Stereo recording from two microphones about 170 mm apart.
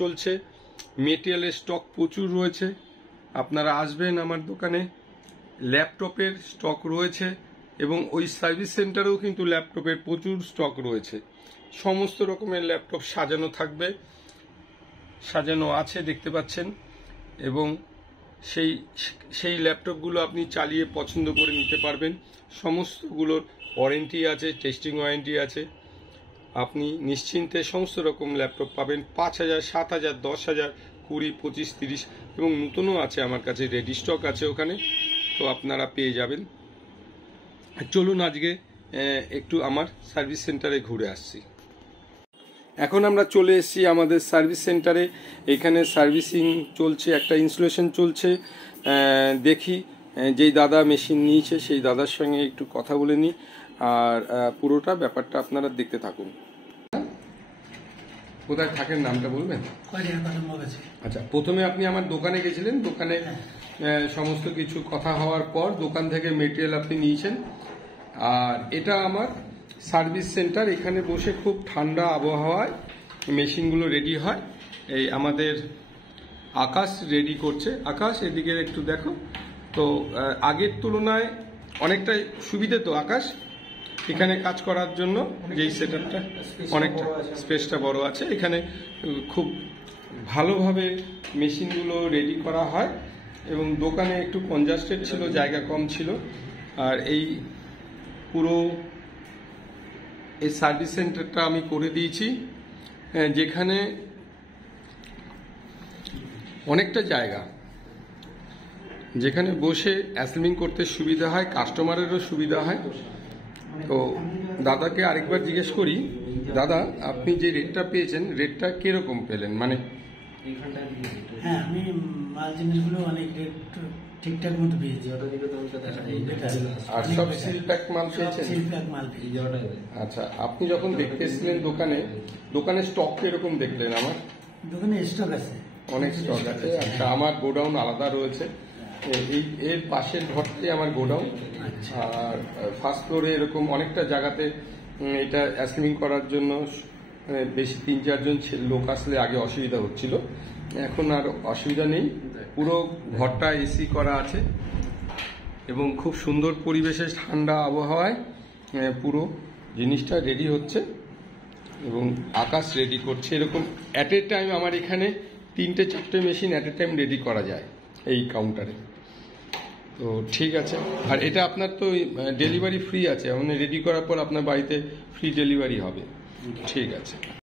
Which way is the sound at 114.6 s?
10° right (ahead or behind).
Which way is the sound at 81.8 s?
Centre (ahead or behind).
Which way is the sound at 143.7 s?
15° right (ahead or behind).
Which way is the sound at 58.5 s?
20° right (ahead or behind).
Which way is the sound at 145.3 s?
25° right (ahead or behind).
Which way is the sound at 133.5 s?
20° right (ahead or behind).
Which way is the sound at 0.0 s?
Centre (ahead or behind).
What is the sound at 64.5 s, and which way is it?
A man's voice, 15° right (ahead or behind).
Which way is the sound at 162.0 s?
Centre (ahead or behind).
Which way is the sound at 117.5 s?
Centre (ahead or behind).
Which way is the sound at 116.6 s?
15° right (ahead or behind).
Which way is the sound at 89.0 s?
Centre (ahead or behind).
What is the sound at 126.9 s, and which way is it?
A man's voice, 15° right (ahead or behind).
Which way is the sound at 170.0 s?
Centre (ahead or behind).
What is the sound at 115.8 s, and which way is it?
A man's voice, 35° right (ahead or behind).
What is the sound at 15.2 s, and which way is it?
Speech, 5° left (ahead or behind).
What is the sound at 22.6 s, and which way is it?
Speech, centre (ahead or behind).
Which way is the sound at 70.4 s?
20° right (ahead or behind).